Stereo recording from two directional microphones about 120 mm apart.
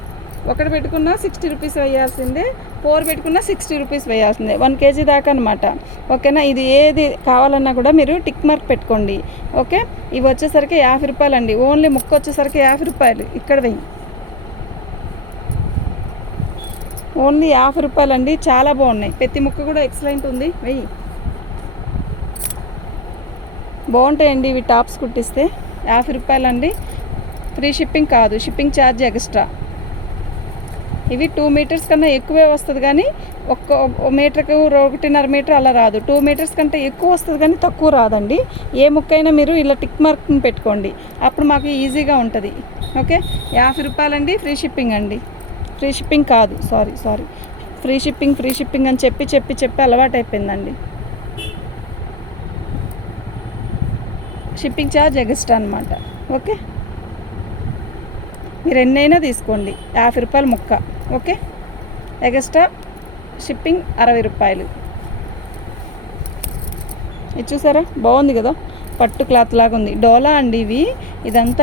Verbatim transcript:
ఒకటి పెట్టుకున్నా sixty rupees వేయాల్సిందే, ఫోర్ పెట్టుకున్నా సిక్స్టీ రూపీస్ వేయాల్సిందే, వన్ కేజీ దాకా అనమాట. ఓకేనా, ఇది ఏది కావాలన్నా కూడా మీరు టిక్ మార్క్ పెట్టుకోండి. ఓకే, ఇవి వచ్చేసరికి యాభై రూపాయలు అండి. ఓన్లీ ముక్క వచ్చేసరికి యాభై రూపాయలు. ఇక్కడ వెయ్యి ఓన్లీ యాభై రూపాయలు అండి. చాలా బాగున్నాయి. ప్రతి ముక్క కూడా ఎక్సలెంట్ ఉంది. వెయ్యి బాగుంటాయండి ఇవి. టాప్స్ కుట్టిస్తే యాభై రూపాయలు అండి. ఫ్రీ షిప్పింగ్ కాదు, షిప్పింగ్ ఛార్జ్ ఎక్స్ట్రా. ఇవి టూ మీటర్స్ కన్నా ఎక్కువే వస్తుంది, కానీ ఒక్క మీటర్కు ఒకటిన్నర మీటర్ అలా రాదు. టూ మీటర్స్ కంటే ఎక్కువ వస్తుంది కానీ తక్కువ రాదండి. ఏ ముక్కైనా మీరు ఇలా టిక్ మార్క్ని పెట్టుకోండి, అప్పుడు మాకు ఈజీగా ఉంటుంది. ఓకే, యాభై రూపాయలండి. ఫ్రీ షిప్పింగ్ అండి. ఫ్రీ షిప్పింగ్ కాదు, sorry sorry free shipping free shipping అని చెప్పి చెప్పి చెప్పి అలవాటు అయిపోయిందండి. షిప్పింగ్ ఛార్జ్ ఎక్స్ట్రా అనమాట. ఓకే, మీరు ఎన్నైనా తీసుకోండి, యాభై రూపాయలు ముక్క. ఓకే, ఎక్స్ట్రా షిప్పింగ్ అరవై రూపాయలు. ఇది చూసారా, బాగుంది కదా, పట్టు క్లాత్ లాగా ఉంది. డోలా అండి ఇవి. ఇదంతా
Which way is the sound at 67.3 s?
85° left.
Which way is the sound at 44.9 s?
90° left.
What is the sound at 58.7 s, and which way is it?
Speech, 90° left.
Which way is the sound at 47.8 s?
60° left (ahead or behind).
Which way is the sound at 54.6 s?
90° left.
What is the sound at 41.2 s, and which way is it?
Speech, 90° left.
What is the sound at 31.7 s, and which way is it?
A woman's voice, 90° left.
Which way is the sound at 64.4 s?
90° left.